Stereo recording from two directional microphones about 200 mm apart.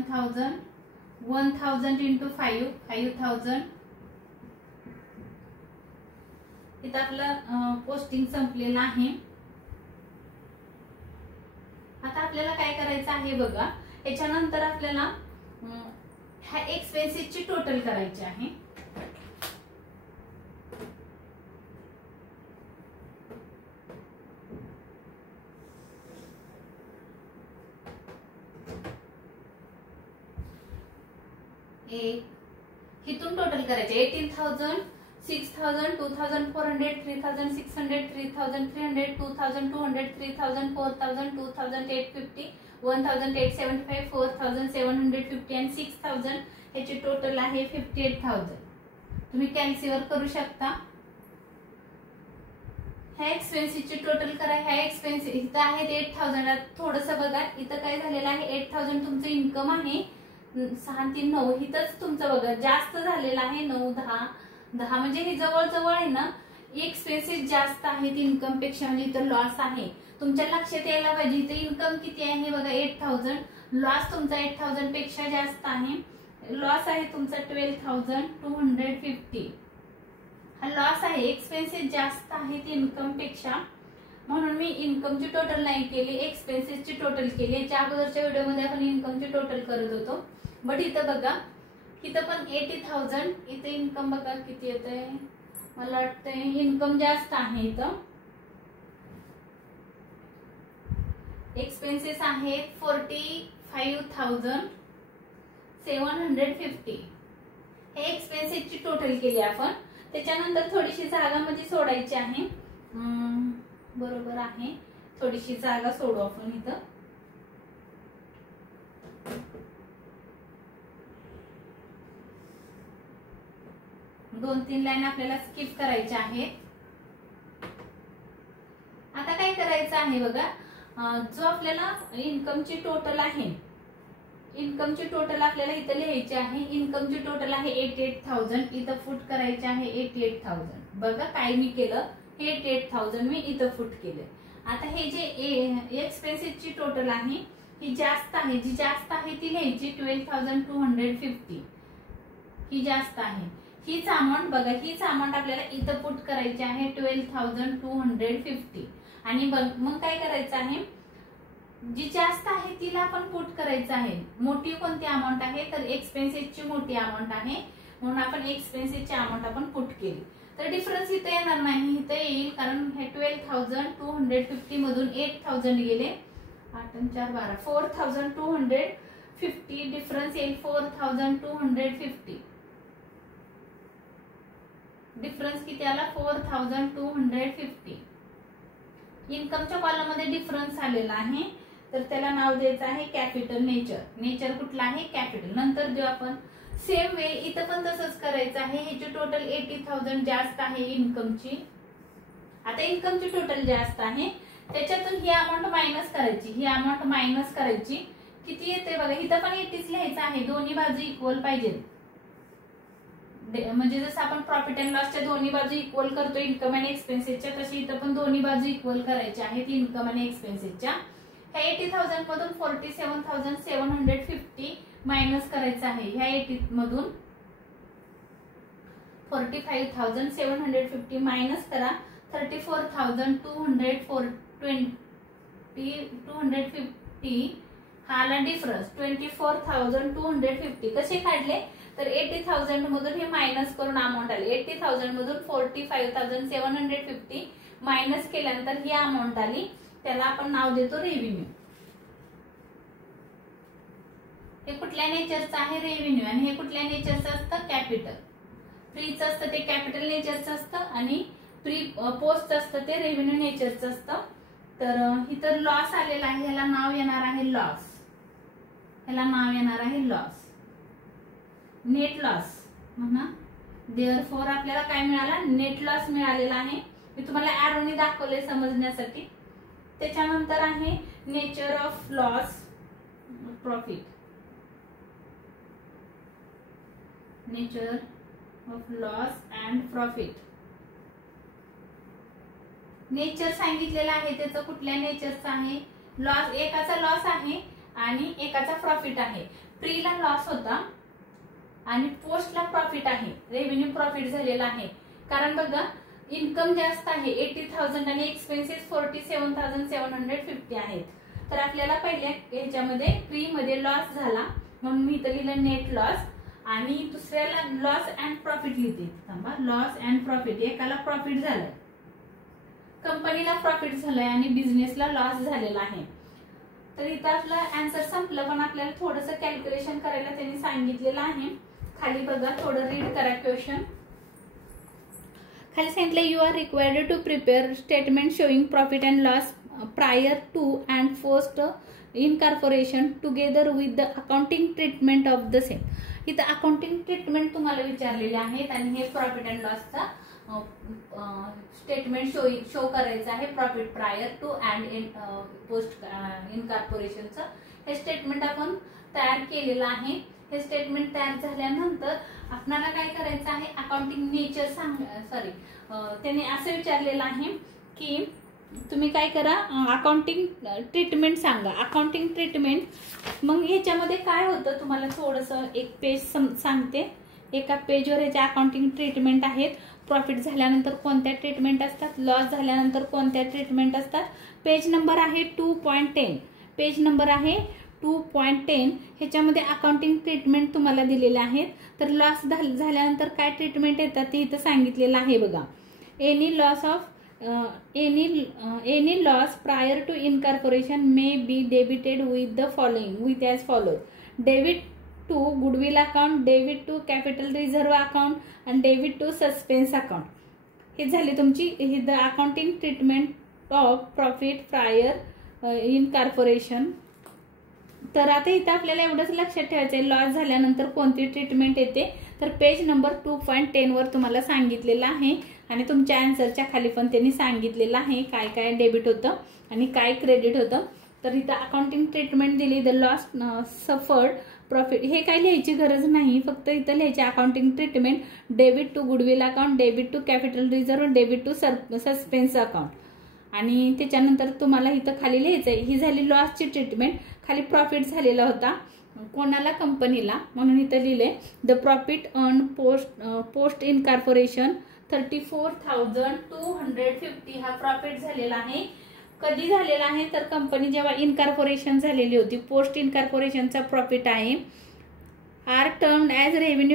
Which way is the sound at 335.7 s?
40° right (ahead or behind).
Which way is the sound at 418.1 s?
40° right (ahead or behind).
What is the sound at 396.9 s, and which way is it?
A woman's voice, 40° right (ahead or behind).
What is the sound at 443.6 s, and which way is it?
A woman's voice, 50° right (ahead or behind).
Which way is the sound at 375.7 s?
35° right (ahead or behind).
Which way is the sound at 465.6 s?
45° right (ahead or behind).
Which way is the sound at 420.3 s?
45° right (ahead or behind).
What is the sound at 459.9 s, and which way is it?
A woman's voice, 30° right (ahead or behind).